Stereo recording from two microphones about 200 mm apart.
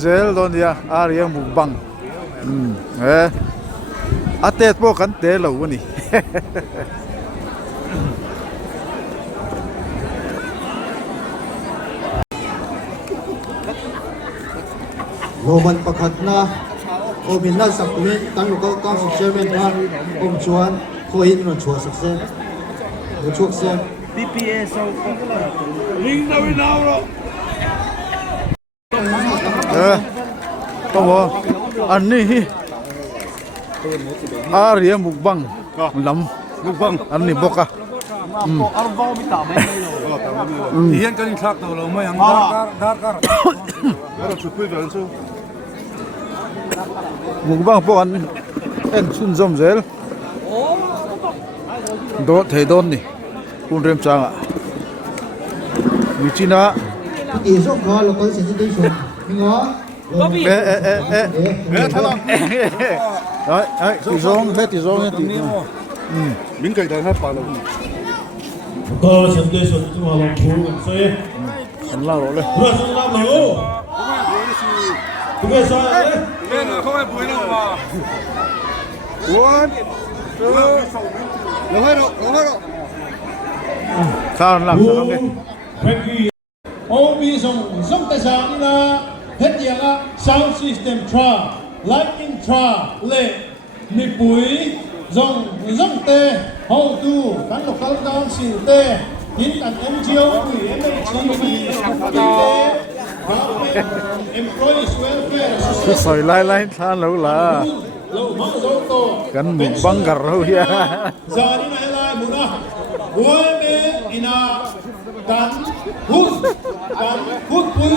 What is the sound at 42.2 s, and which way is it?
A man's voice, 20° left (ahead or behind).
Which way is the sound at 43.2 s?
10° right (ahead or behind).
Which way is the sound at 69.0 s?
30° left (ahead or behind).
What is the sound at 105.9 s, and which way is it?
Speech, 10° left (ahead or behind).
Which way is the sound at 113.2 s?
45° left (ahead or behind).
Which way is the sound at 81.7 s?
60° right (ahead or behind).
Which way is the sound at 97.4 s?
15° left (ahead or behind).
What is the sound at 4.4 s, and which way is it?
Speech, centre (ahead or behind).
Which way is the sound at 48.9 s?
20° right (ahead or behind).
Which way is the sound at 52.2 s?
5° right (ahead or behind).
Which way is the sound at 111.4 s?
40° left (ahead or behind).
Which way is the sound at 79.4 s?
60° right (ahead or behind).